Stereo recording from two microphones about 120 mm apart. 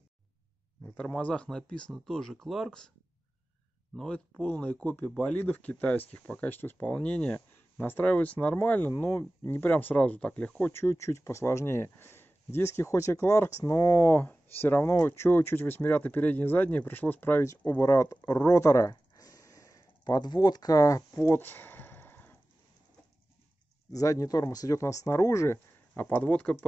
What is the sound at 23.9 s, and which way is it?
Speech, 25° left (ahead or behind).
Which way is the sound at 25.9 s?
15° left (ahead or behind).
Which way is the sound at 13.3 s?
25° left (ahead or behind).